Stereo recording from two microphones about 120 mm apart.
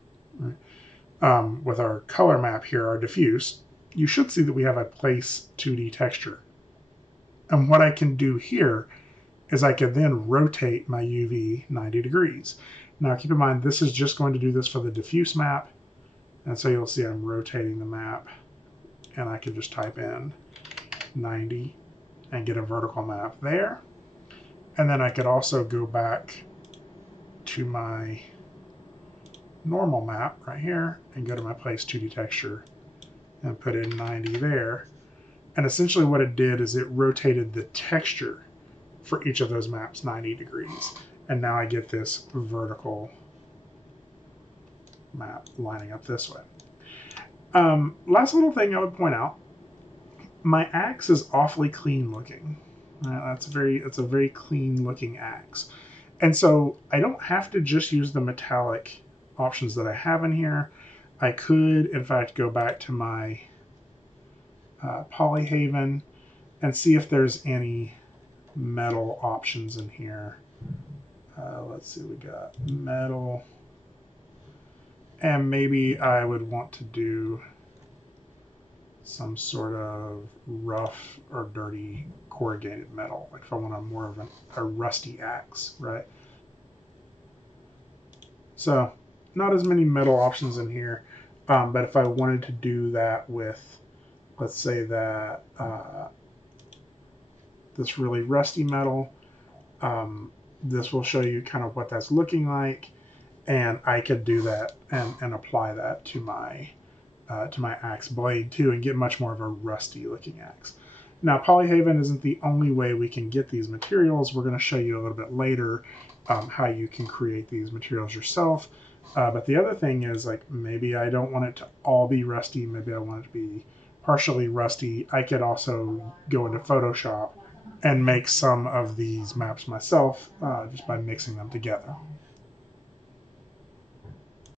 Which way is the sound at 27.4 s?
10° left (ahead or behind).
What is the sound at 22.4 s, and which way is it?
Speech, 10° left (ahead or behind).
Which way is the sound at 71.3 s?
15° left (ahead or behind).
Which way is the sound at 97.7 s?
15° left (ahead or behind).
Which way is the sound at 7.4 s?
5° left (ahead or behind).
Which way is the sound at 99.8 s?
15° left (ahead or behind).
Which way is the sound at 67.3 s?
10° left (ahead or behind).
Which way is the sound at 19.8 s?
5° left (ahead or behind).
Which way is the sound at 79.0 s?
15° left (ahead or behind).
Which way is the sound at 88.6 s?
15° left (ahead or behind).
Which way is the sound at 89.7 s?
10° left (ahead or behind).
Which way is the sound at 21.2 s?
10° left (ahead or behind).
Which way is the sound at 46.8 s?
15° left (ahead or behind).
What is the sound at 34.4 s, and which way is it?
Speech, 10° left (ahead or behind).